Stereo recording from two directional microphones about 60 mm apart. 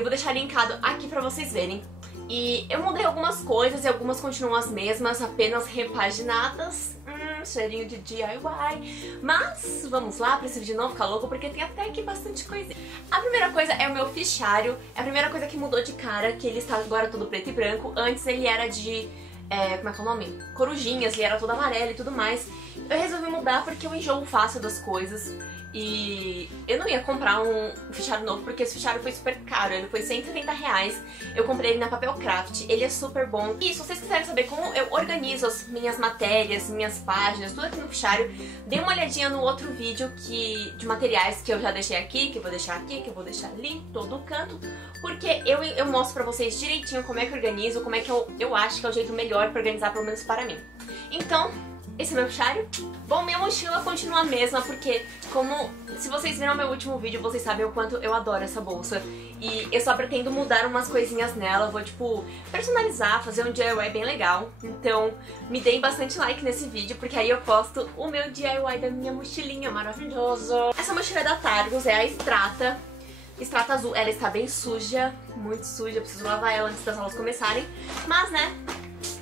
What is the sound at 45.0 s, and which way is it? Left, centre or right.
A woman's voice, centre.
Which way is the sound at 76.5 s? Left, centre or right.
Centre.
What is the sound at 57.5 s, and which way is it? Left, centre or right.
A woman's voice, right.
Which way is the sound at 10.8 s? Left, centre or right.
Centre.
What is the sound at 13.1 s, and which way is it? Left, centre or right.
A woman's voice, centre.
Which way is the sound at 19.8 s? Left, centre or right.
Centre.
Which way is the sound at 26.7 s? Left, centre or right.
Centre.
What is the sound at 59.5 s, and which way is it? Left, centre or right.
Speech, centre.